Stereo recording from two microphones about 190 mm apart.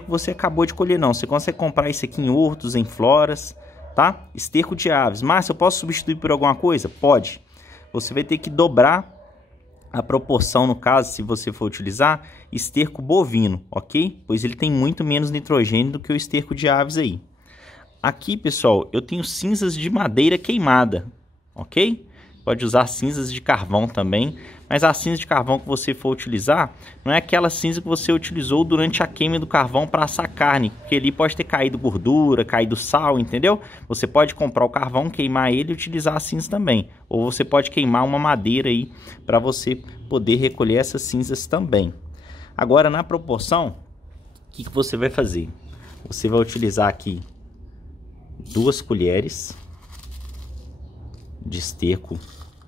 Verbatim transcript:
você acabou de colher não. Você consegue comprar isso aqui em hortos, em floras, tá? Esterco de aves. Márcio, eu posso substituir por alguma coisa? Pode. Você vai ter que dobrar a proporção, no caso, se você for utilizar esterco bovino, ok? Pois ele tem muito menos nitrogênio do que o esterco de aves aí. Aqui, pessoal, eu tenho cinzas de madeira queimada, ok? Pode usar cinzas de carvão também, mas a cinza de carvão que você for utilizar não é aquela cinza que você utilizou durante a queima do carvão para assar carne, porque ali pode ter caído gordura, caído sal, entendeu? Você pode comprar o carvão, queimar ele e utilizar a cinza também. Ou você pode queimar uma madeira aí para você poder recolher essas cinzas também. Agora, na proporção, o que, que você vai fazer? Você vai utilizar aqui duas colheres de esterco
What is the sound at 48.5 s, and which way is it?
Speech, 20° left (ahead or behind).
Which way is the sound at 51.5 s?
20° left (ahead or behind).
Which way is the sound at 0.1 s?
15° left (ahead or behind).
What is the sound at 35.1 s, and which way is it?
Speech, 10° left (ahead or behind).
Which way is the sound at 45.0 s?
5° left (ahead or behind).